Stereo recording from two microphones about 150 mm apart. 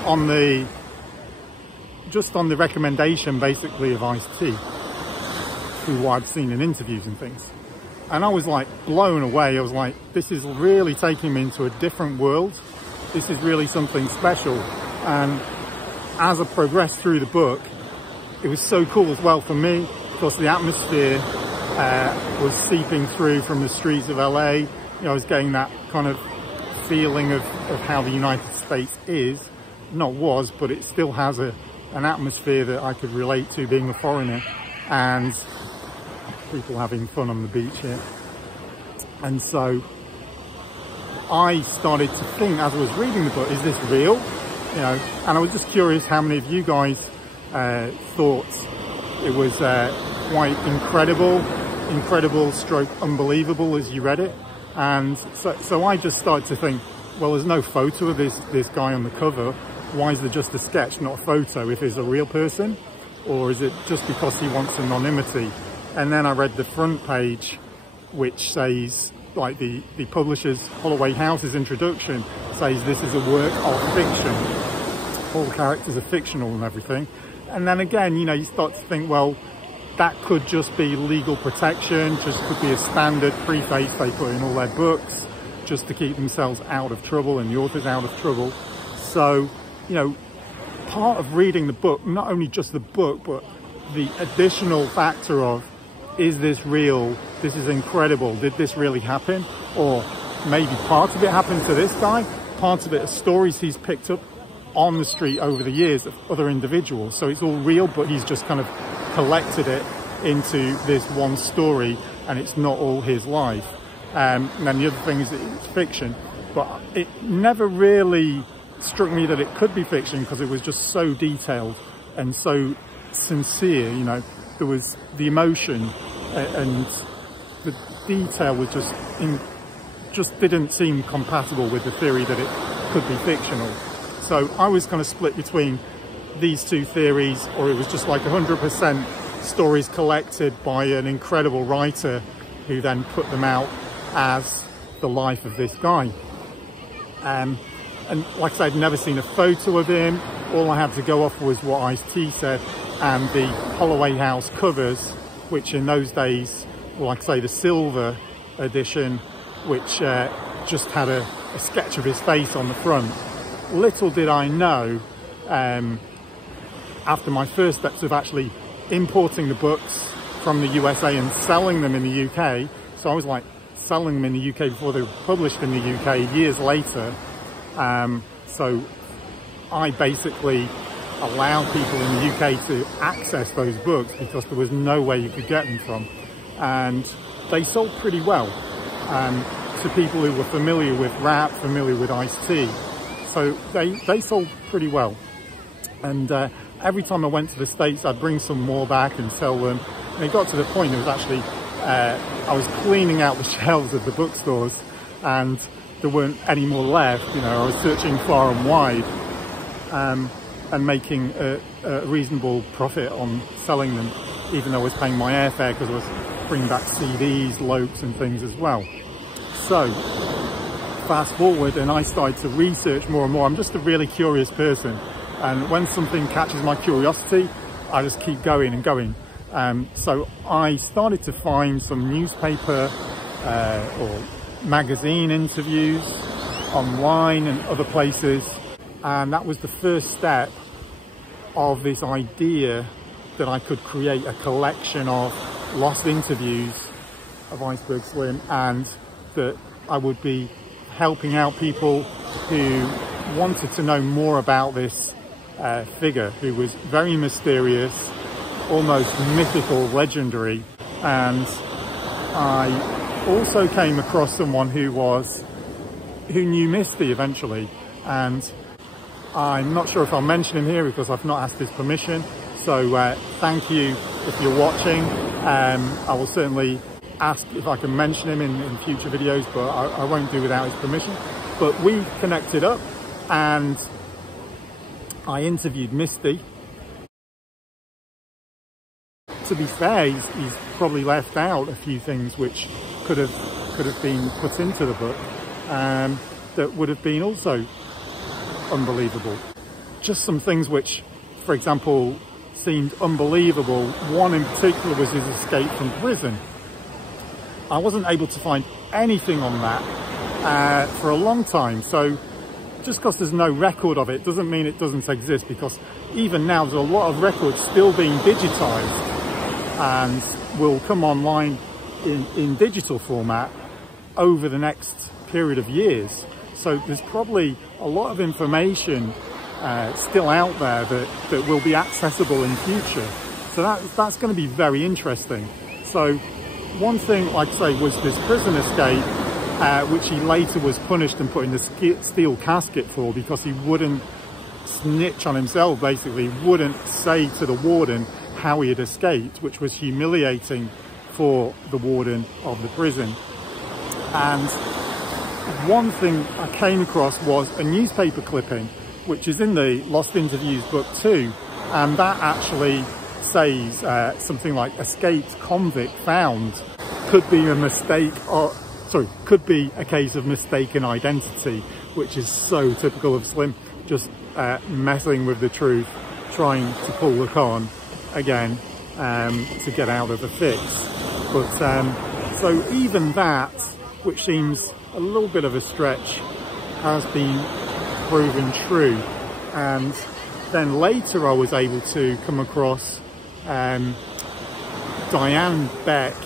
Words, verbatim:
on the, just on the recommendation basically of Ice-T, through what I've seen in interviews and things. And I was like blown away. I was like, this is really taking me into a different world. This is really something special. And as I progressed through the book, it was so cool as well for me, because the atmosphere uh, was seeping through from the streets of L A. You know, I was getting that kind of feeling of, of how the United States is, not was, but it still has a, an atmosphere that I could relate to being a foreigner, and people having fun on the beach here. And so I started to think as I was reading the book, is this real? You know, and I was just curious how many of you guys uh, thought it was uh, quite incredible, incredible stroke unbelievable as you read it. And so, so I just started to think, well, there's no photo of this, this guy on the cover. Why is there just a sketch, not a photo, if he's a real person? Or is it just because he wants anonymity? And then I read the front page, which says, like the, the publisher's Holloway House's introduction says this is a work of fiction. All the characters are fictional and everything. And then again, you know, you start to think, well, that could just be legal protection, just could be a standard preface they put in all their books, just to keep themselves out of trouble and the authors out of trouble. So, you know, part of reading the book, not only just the book, but the additional factor of, is this real? This is incredible. Did this really happen? Or maybe part of it happened to this guy, part of it are stories he's picked up on the street over the years of other individuals. So it's all real, but he's just kind of collected it into this one story, and it's not all his life. Um, and then the other thing is that it's fiction, but it never really struck me that it could be fiction because it was just so detailed and so sincere. You know, there was the emotion and the detail was just in, just didn't seem compatible with the theory that it could be fictional. So I was kind of split between these two theories, or it was just like one hundred percent stories collected by an incredible writer who then put them out as the life of this guy. Um, and like I said, I'd never seen a photo of him. All I had to go off was what Ice-T said, and the Holloway House covers, which in those days, well, like I say, the silver edition, which uh, just had a, a sketch of his face on the front. Little did I know, um, after my first steps of actually importing the books from the U S A and selling them in the U K, so I was like selling them in the U K before they were published in the U K years later. Um, so I basically allowed people in the U K to access those books because there was no way you could get them from. And they sold pretty well um, to people who were familiar with rap, familiar with Ice-T. So they, they sold pretty well. And uh, every time I went to the States, I'd bring some more back and sell them. And it got to the point it was actually, uh, I was cleaning out the shelves of the bookstores and there weren't any more left. You know, I was searching far and wide um, and making a, a reasonable profit on selling them, even though I was paying my airfare because I was bringing back C Ds, Lokes and things as well. So fast forward and I started to research more and more. I'm just a really curious person, and when something catches my curiosity, I just keep going and going. Um, so I started to find some newspaper uh, or magazine interviews online and other places, and that was the first step of this idea that I could create a collection of lost interviews of Iceberg Slim, and that I would be helping out people who wanted to know more about this uh, figure who was very mysterious, almost mythical, legendary. And I also came across someone who was who knew Misty eventually, and I'm not sure if I'll mention him here because I've not asked his permission. So uh, thank you if you're watching. Um, I will certainly ask if I can mention him in, in future videos, but I, I won't do without his permission. But we connected up and I interviewed Misty. To be fair, he's, he's probably left out a few things which could have could have been put into the book um, that would have been also unbelievable. Just some things which, for example, seemed unbelievable. One in particular was his escape from prison. I wasn't able to find anything on that uh, for a long time. So just because there's no record of it doesn't mean it doesn't exist, because even now there's a lot of records still being digitized and will come online in, in digital format over the next period of years. So there's probably a lot of information uh, still out there that, that will be accessible in future. So that, that's going to be very interesting. So one thing, like I say, was this prison escape, uh, which he later was punished and put in the steel casket for, because he wouldn't snitch on himself, basically, wouldn't say to the warden how he had escaped, which was humiliating for the warden of the prison. And one thing I came across was a newspaper clipping, which is in the Lost Interviews book too, and that actually says uh, something like escaped convict found. Could be a mistake, or sorry, could be a case of mistaken identity, which is so typical of Slim, just uh, messing with the truth, trying to pull the con again um, to get out of the fix. But um, so even that, which seems a little bit of a stretch, has been proven true. And then later I was able to come across um, Diane Beck,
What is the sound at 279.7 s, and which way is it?
Speech, 5° left (ahead or behind).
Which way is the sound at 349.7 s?
10° right (ahead or behind).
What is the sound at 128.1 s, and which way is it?
Speech, 10° right (ahead or behind).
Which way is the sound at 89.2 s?
15° right (ahead or behind).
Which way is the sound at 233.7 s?
10° left (ahead or behind).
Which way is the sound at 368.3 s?
10° right (ahead or behind).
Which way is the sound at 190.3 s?
10° left (ahead or behind).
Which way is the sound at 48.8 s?
50° right (ahead or behind).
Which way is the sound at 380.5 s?
40° right (ahead or behind).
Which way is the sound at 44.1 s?
10° left (ahead or behind).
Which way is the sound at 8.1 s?
10° right (ahead or behind).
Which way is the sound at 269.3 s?
10° right (ahead or behind).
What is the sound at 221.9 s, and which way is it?
Speech, 10° right (ahead or behind).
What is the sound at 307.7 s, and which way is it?
Speech, 10° right (ahead or behind).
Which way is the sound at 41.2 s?
10° right (ahead or behind).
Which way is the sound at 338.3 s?
10° right (ahead or behind).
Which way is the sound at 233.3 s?
10° left (ahead or behind).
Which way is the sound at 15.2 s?
10° left (ahead or behind).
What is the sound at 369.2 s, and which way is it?
Speech, 10° right (ahead or behind).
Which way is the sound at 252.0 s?
45° right (ahead or behind).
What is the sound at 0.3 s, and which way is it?
Speech, 10° right (ahead or behind).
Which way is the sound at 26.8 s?
10° right (ahead or behind).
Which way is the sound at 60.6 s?
10° right (ahead or behind).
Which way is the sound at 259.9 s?
10° right (ahead or behind).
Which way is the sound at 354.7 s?
35° right (ahead or behind).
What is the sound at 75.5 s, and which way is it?
Speech, 10° right (ahead or behind).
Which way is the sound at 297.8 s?
35° right (ahead or behind).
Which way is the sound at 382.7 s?
10° right (ahead or behind).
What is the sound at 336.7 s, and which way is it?
Speech, 60° right (ahead or behind).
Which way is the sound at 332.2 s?
Centre (ahead or behind).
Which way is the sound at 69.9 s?
10° right (ahead or behind).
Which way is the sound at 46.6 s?
10° right (ahead or behind).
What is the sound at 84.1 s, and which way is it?
Speech, 25° left (ahead or behind).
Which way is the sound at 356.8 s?
15° left (ahead or behind).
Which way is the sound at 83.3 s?
10° left (ahead or behind).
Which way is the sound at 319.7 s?
10° right (ahead or behind).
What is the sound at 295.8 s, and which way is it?
Speech, 5° right (ahead or behind).